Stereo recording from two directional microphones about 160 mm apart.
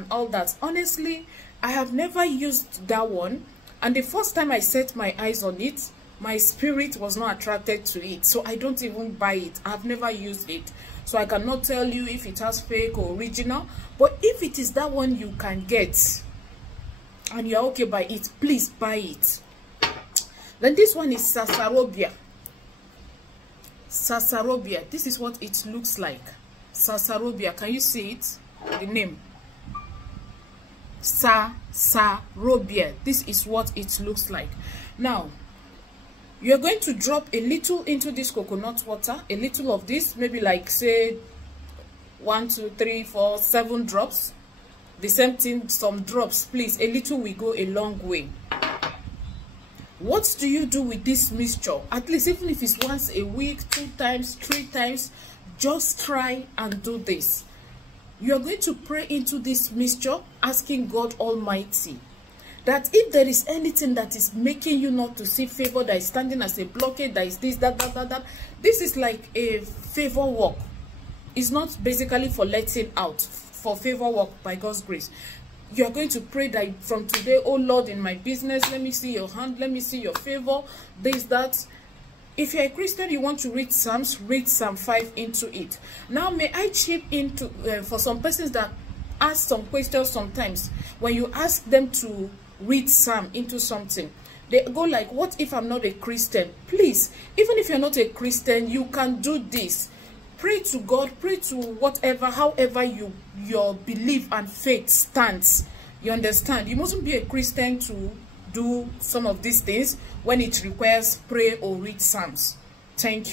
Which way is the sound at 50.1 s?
15° right (ahead or behind).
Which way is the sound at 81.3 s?
15° right (ahead or behind).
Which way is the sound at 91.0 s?
15° right (ahead or behind).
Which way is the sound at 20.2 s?
15° right (ahead or behind).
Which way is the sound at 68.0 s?
20° right (ahead or behind).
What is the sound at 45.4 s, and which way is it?
A woman's voice, 15° right (ahead or behind).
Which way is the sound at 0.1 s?
15° right (ahead or behind).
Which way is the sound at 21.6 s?
15° right (ahead or behind).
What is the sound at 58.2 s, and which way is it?
A woman's voice, 20° right (ahead or behind).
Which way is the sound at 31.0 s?
15° right (ahead or behind).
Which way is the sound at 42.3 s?
15° right (ahead or behind).